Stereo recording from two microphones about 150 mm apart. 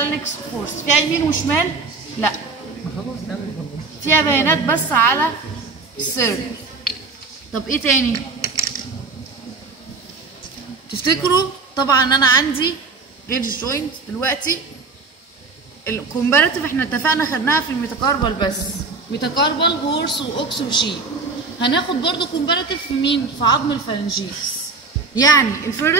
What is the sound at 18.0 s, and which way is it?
A woman's voice, 30° left (ahead or behind).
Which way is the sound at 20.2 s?
30° left (ahead or behind).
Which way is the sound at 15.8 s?
15° left (ahead or behind).